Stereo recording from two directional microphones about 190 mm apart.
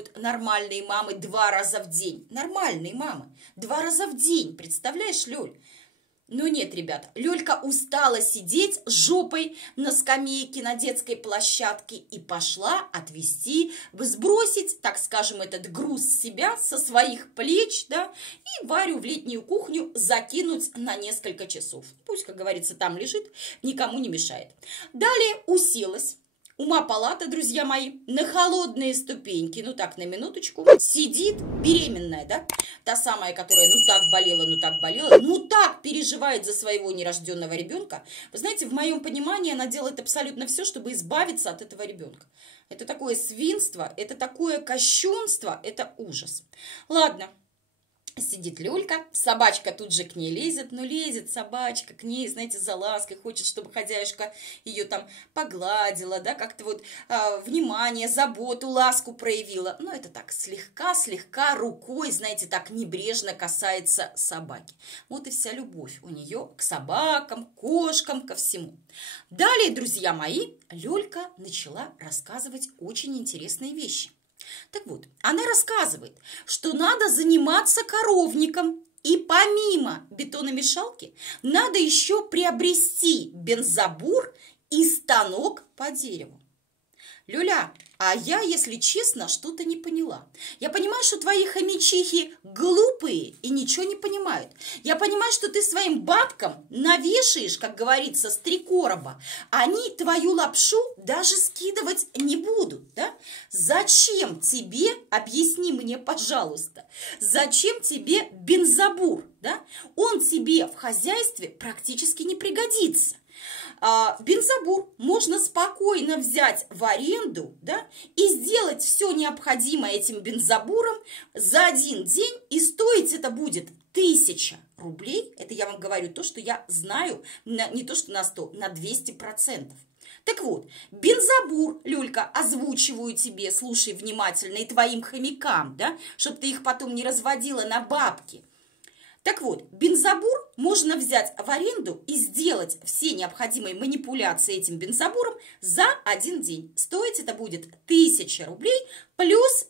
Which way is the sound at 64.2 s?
15° right (ahead or behind).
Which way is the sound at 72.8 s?
30° right (ahead or behind).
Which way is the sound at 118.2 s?
20° right (ahead or behind).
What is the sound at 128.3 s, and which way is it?
A woman's voice, 20° right (ahead or behind).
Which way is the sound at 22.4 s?
30° right (ahead or behind).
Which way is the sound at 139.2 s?
25° right (ahead or behind).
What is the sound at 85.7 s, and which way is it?
A woman's voice, 20° right (ahead or behind).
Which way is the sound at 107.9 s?
20° right (ahead or behind).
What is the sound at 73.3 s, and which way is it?
A woman's voice, 20° right (ahead or behind).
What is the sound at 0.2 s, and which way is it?
Speech, 20° right (ahead or behind).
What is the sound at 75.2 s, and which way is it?
A woman's voice, 15° right (ahead or behind).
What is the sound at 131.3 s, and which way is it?
A woman's voice, 25° right (ahead or behind).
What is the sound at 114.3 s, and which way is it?
A woman's voice, 25° right (ahead or behind).